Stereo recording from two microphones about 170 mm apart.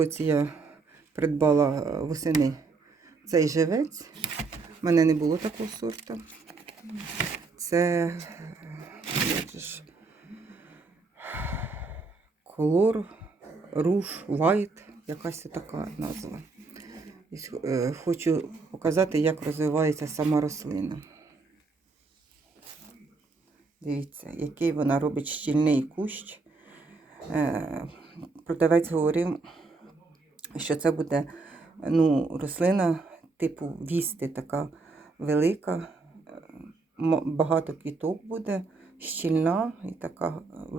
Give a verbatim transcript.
Оці я придбала восени цей живець. У мене не було такого сорту. Це бачиш, колор, руж, вайт, якась така назва. І хочу показати, як розвивається сама рослина. Дивіться, який вона робить щільний кущ. Продавець говорив, що це буде, ну, рослина типу вісти, така велика, багато квіток буде, щільна і така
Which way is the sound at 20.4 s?
20° right (ahead or behind).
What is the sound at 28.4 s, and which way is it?
Speech, 10° right (ahead or behind).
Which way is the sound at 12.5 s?
10° right (ahead or behind).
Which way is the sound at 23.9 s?
10° right (ahead or behind).